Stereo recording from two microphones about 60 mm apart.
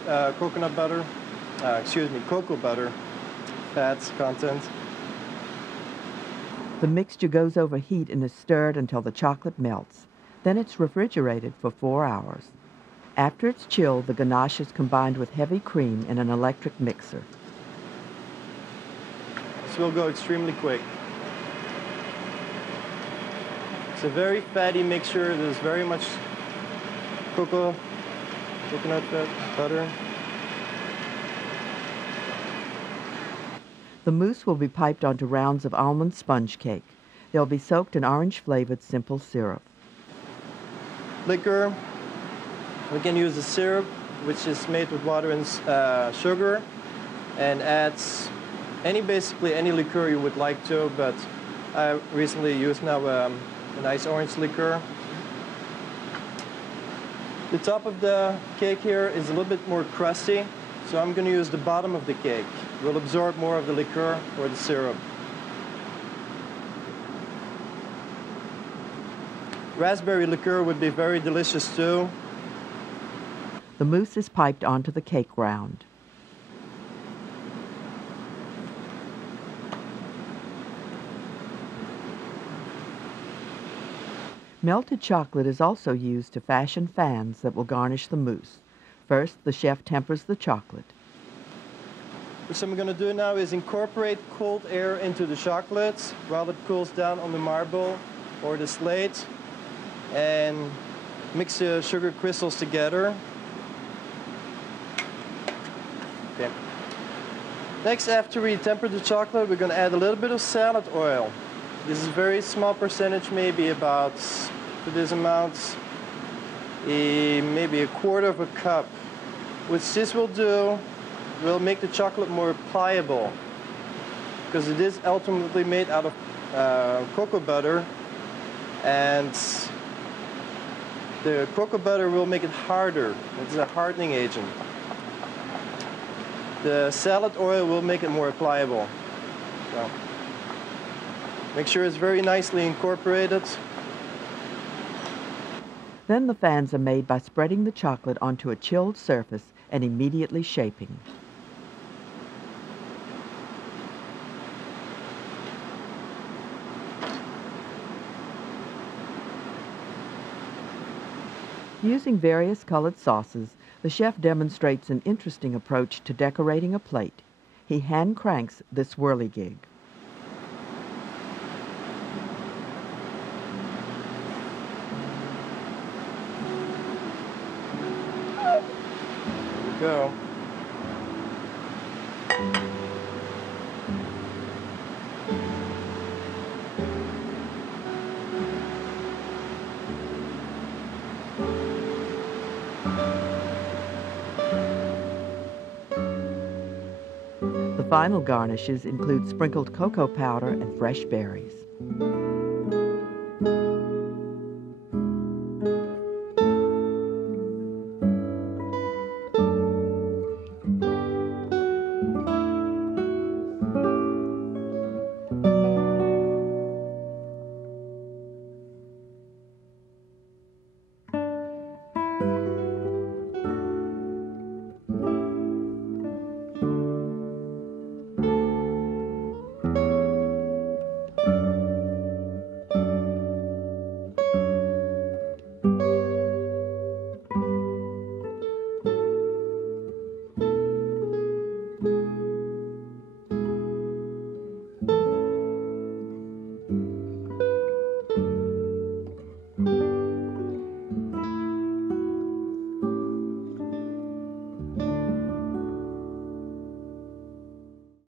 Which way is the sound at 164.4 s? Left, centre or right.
Left.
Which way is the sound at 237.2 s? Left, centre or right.
Left.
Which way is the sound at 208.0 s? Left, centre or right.
Left.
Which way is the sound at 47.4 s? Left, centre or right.
Left.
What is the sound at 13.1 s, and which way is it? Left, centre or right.
Speech, left.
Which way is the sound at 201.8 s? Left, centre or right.
Left.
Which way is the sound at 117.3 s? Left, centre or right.
Left.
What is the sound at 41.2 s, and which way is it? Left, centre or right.
Speech, left.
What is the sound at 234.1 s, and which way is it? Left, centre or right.
Music, left.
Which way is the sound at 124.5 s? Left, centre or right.
Left.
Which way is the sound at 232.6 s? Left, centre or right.
Left.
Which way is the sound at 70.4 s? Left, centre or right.
Left.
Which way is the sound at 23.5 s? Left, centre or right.
Left.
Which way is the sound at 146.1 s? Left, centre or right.
Left.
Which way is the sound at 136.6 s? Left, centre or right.
Left.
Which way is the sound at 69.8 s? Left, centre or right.
Left.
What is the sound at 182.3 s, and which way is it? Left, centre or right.
Music, left.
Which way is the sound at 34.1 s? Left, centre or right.
Left.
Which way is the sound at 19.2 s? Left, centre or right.
Left.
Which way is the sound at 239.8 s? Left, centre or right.
Left.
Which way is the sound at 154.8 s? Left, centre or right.
Left.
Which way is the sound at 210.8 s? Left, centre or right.
Left.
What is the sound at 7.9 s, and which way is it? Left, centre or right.
Speech, left.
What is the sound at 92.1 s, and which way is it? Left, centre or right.
Speech, left.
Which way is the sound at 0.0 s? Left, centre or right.
Left.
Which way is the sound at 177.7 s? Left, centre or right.
Left.